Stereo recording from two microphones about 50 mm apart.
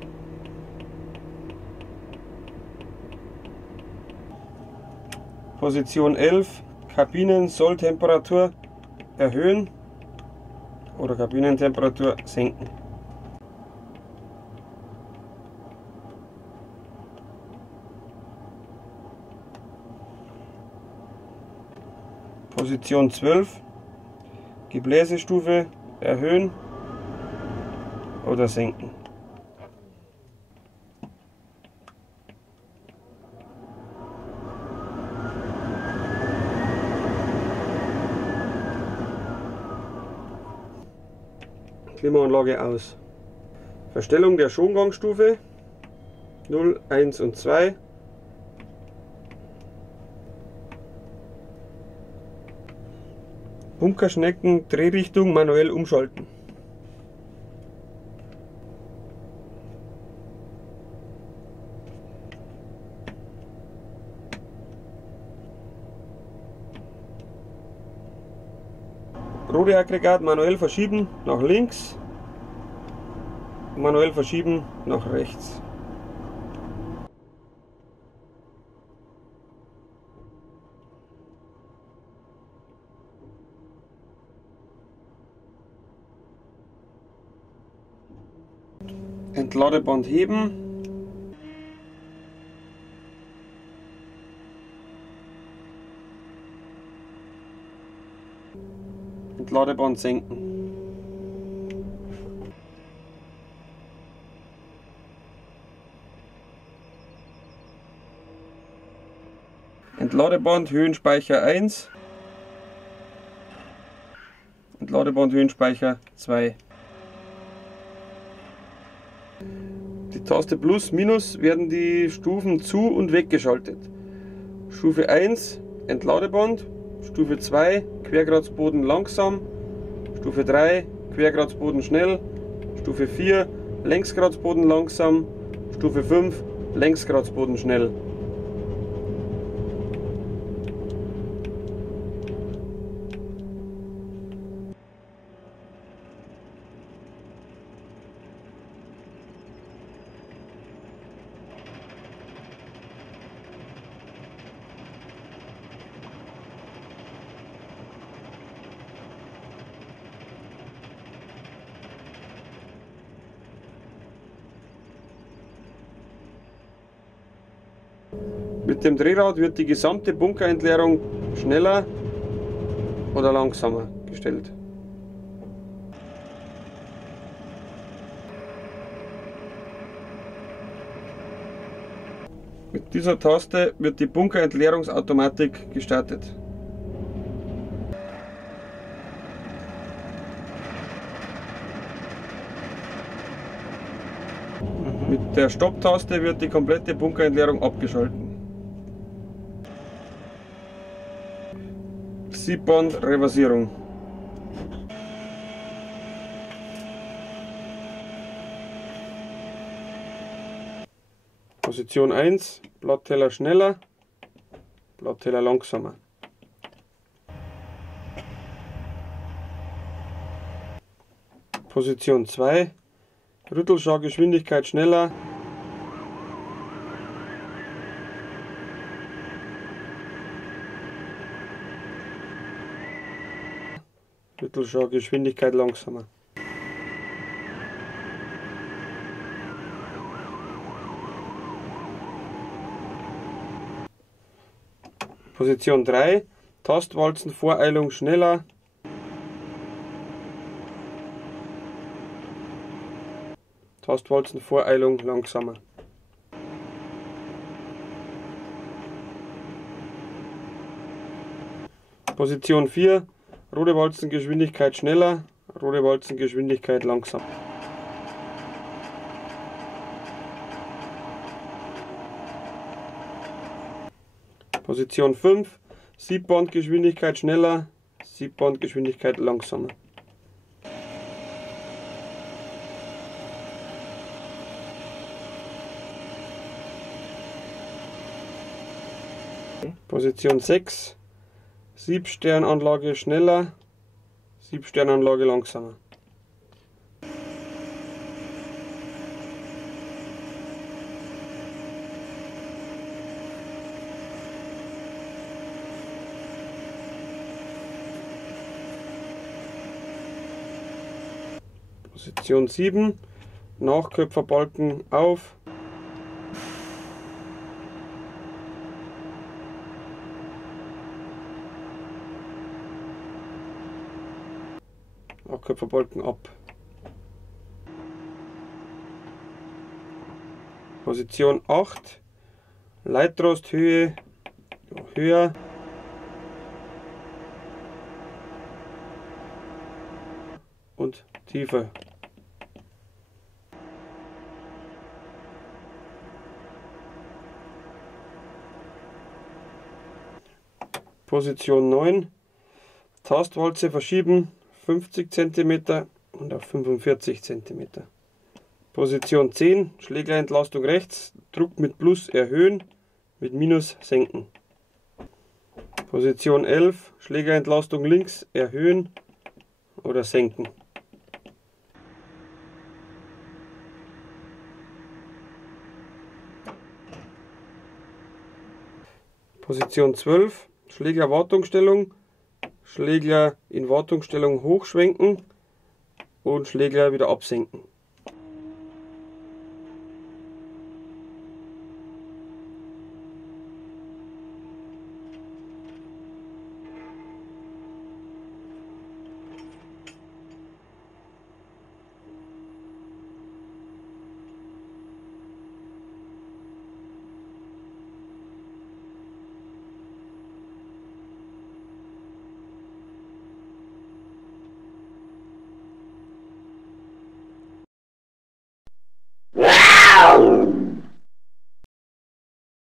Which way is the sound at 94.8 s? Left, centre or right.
Centre.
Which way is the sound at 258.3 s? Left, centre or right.
Centre.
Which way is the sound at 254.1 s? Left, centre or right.
Centre.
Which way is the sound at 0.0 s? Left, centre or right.
Centre.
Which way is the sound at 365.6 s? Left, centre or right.
Centre.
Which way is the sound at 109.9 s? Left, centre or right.
Centre.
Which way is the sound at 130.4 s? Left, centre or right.
Centre.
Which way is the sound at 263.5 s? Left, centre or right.
Centre.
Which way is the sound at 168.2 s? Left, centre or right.
Centre.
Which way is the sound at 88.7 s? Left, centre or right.
Centre.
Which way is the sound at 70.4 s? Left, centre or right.
Centre.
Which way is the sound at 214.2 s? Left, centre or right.
Centre.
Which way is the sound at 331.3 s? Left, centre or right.
Centre.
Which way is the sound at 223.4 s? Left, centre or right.
Centre.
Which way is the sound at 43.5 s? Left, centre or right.
Centre.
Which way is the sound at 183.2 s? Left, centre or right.
Centre.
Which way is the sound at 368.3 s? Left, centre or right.
Centre.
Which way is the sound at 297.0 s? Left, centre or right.
Centre.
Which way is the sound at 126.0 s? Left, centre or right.
Centre.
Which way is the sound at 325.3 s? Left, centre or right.
Centre.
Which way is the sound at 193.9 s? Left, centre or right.
Centre.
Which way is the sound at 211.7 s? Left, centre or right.
Centre.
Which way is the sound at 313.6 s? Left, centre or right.
Centre.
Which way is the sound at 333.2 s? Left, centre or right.
Centre.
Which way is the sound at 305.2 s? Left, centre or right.
Centre.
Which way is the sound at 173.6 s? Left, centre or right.
Centre.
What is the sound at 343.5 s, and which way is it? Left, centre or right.
Vehicle, centre.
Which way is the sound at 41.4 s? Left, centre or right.
Centre.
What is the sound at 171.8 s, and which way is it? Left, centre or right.
Vehicle, centre.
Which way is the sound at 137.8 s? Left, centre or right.
Centre.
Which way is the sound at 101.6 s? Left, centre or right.
Centre.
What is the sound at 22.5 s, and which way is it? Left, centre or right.
Speech, centre.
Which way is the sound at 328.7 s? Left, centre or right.
Centre.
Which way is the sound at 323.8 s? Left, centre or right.
Centre.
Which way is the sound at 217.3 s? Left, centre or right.
Centre.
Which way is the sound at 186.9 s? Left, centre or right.
Centre.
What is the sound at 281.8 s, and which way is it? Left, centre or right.
Vehicle, centre.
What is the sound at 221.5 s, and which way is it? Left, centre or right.
Speech, centre.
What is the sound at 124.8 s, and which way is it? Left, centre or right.
Speech, centre.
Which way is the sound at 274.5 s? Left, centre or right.
Centre.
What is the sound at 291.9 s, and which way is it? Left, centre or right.
Speech, centre.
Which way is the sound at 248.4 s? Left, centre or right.
Centre.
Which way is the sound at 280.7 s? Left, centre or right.
Centre.